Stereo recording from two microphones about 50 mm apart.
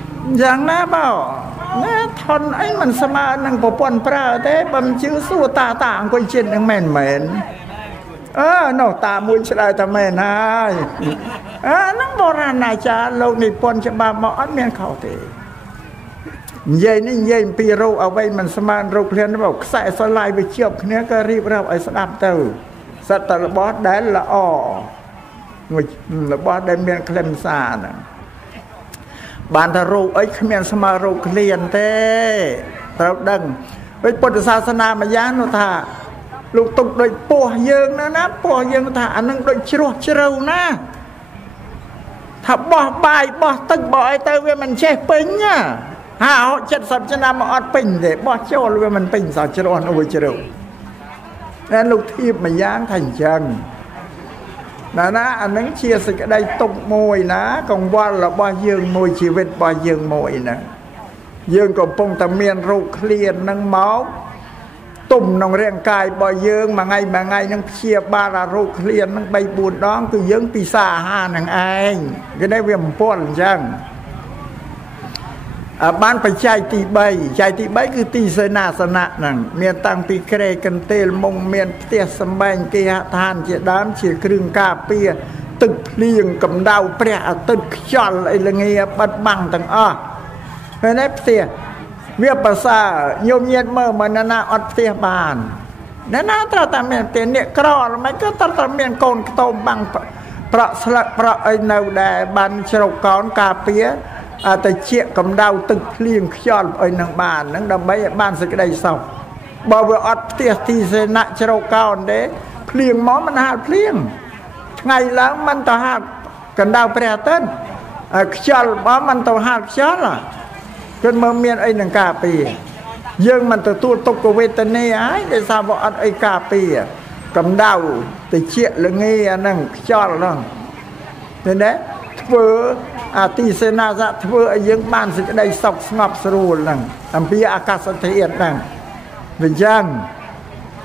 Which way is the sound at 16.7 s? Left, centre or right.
Centre.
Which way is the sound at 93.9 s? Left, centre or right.
Centre.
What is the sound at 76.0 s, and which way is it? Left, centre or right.
A man's voice, left.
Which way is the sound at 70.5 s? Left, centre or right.
Left.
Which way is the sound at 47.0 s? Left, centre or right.
Centre.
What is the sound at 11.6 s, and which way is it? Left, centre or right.
Speech, centre.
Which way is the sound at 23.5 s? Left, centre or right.
Centre.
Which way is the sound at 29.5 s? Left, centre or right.
Left.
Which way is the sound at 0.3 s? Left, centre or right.
Centre.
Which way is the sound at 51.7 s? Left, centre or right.
Centre.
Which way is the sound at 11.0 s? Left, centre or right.
Centre.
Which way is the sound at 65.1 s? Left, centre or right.
Left.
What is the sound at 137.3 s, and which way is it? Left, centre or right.
A man's voice, left.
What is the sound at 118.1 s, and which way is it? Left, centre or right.
A man's voice, centre.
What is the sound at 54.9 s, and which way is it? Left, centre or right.
A man's voice, centre.